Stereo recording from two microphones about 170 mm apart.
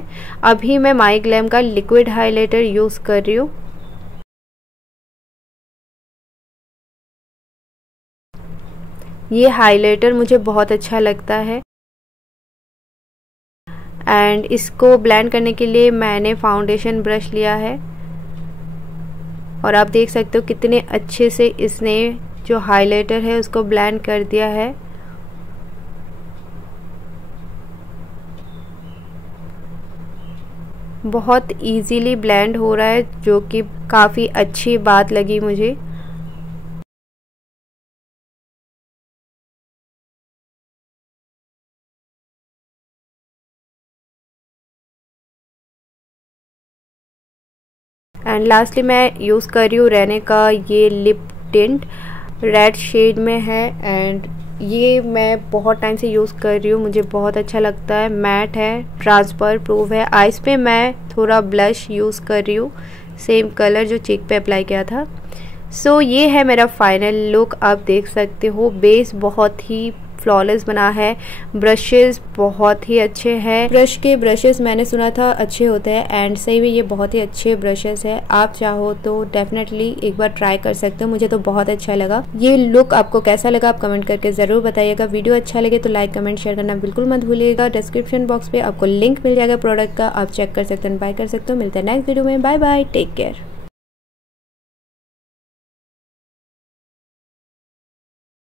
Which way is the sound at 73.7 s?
35° left (ahead or behind).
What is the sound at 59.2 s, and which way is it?
A woman's voice, 5° left (ahead or behind).